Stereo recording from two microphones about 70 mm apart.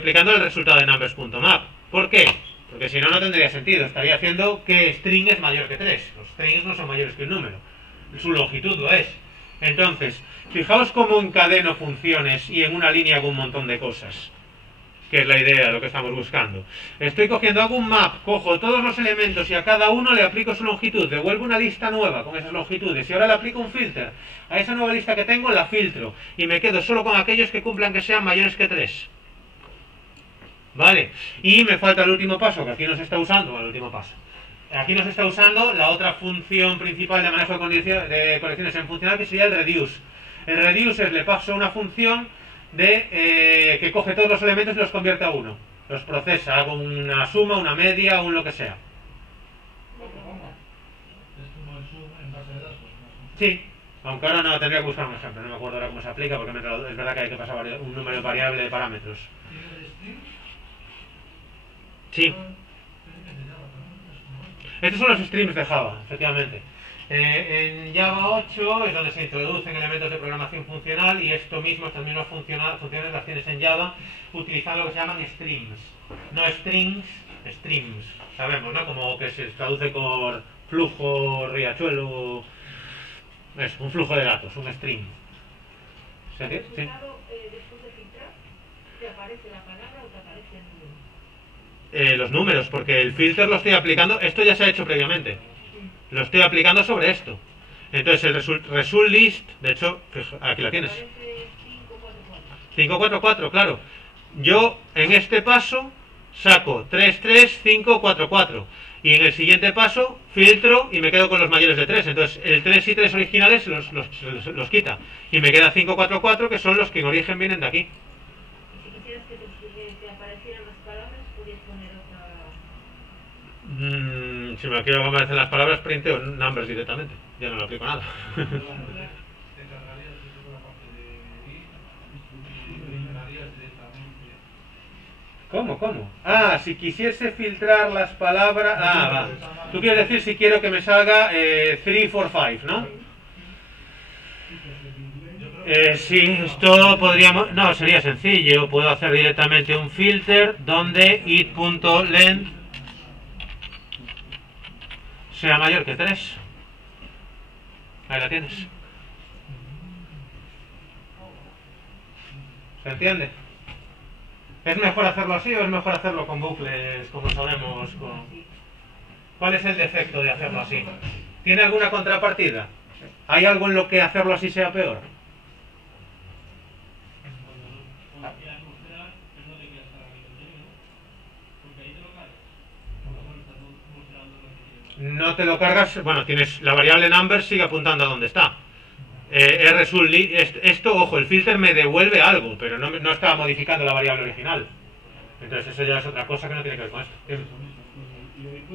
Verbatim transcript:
aplicando el resultado de numbers.map. ¿Por qué? Porque si no, no tendría sentido. Estaría haciendo que string es mayor que tres. Los strings no son mayores que un número. Su longitud lo es. Entonces, fijaos cómo encadeno funciones y en una línea hago un montón de cosas. Que es la idea, lo que estamos buscando. Estoy cogiendo, hago un map, cojo todos los elementos y a cada uno le aplico su longitud. Devuelvo una lista nueva con esas longitudes y ahora le aplico un filter. A esa nueva lista que tengo la filtro y me quedo solo con aquellos que cumplan que sean mayores que tres. ¿Vale? Y me falta el último paso, que aquí no se está usando, el último paso. Aquí no se está usando la otra función principal de manejo de colecciones en funcional, que sería el reduce. El reduce es le paso una función de eh, que coge todos los elementos y los convierte a uno. Los procesa, hago una suma, una media, un lo que sea. Sí, aunque ahora no tendría que buscar un ejemplo, no me acuerdo ahora cómo se aplica, porque es verdad que hay que pasar un número variable de parámetros. Sí. Estos son los streams de Java, efectivamente. Eh, en Java ocho es donde se introducen elementos de programación funcional y esto mismo, estas mismas funciones las tienes en Java utilizando lo que se llaman streams. No strings, streams. Sabemos, ¿no? Como que se traduce por flujo, riachuelo. Es un flujo de datos, un stream. ¿Sí? ¿Sí? ¿Sí? Después de filtrar, ¿te aparece la palabra o te aparece el número? Eh, los números, porque el filter lo estoy aplicando, esto ya se ha hecho previamente. Lo estoy aplicando sobre esto. Entonces el result, result list, de hecho, aquí la tienes. cinco cuatro cuatro, claro. Yo en este paso saco tres tres cinco cuatro cuatro. Y en el siguiente paso filtro y me quedo con los mayores de tres. Entonces el tres y tres originales los, los, los, los quita. Y me queda cinco cuatro cuatro, que son los que en origen vienen de aquí. Si quisieras que te, te aparecieran las palabras, podrías poner otra... Mm, si me quiero que aparecen las palabras, printeo numbers directamente. Ya no lo aplico nada. ¿Cómo? ¿Cómo? Ah, si quisiese filtrar las palabras... Ah, va. Tú quieres decir si quiero que me salga eh, tres, cuatro, cinco, ¿no? Eh, sí, esto podríamos... No, sería sencillo. Puedo hacer directamente un filter donde it.length sea mayor que tres. Ahí la tienes. ¿Se entiende? ¿Es mejor hacerlo así o es mejor hacerlo con bucles, como sabemos? Con... ¿Cuál es el defecto de hacerlo así? ¿Tiene alguna contrapartida? ¿Hay algo en lo que hacerlo así sea peor? No te lo cargas, bueno, tienes la variable number, sigue apuntando a donde está. Eh, result, esto, ojo, el filter me devuelve algo, pero no, no estaba modificando la variable original. Entonces eso ya es otra cosa que no tiene que ver con esto.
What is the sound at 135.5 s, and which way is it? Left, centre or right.
Speech, right.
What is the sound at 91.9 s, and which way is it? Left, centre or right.
Speech, centre.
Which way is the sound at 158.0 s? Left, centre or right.
Centre.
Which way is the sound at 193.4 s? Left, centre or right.
Right.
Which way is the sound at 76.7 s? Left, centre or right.
Right.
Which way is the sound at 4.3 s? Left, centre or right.
Right.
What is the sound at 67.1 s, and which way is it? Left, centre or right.
A man's voice, right.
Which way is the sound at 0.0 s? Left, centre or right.
Centre.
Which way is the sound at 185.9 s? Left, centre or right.
Centre.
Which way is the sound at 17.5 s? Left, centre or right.
Right.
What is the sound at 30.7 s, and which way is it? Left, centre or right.
A man's voice, centre.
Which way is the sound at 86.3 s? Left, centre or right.
Right.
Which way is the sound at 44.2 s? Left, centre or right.
Right.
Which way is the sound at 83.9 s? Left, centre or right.
Right.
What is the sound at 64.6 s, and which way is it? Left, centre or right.
Speech, centre.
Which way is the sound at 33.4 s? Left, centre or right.
Right.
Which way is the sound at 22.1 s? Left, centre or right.
Centre.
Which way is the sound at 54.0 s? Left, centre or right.
Right.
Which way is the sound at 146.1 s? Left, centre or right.
Centre.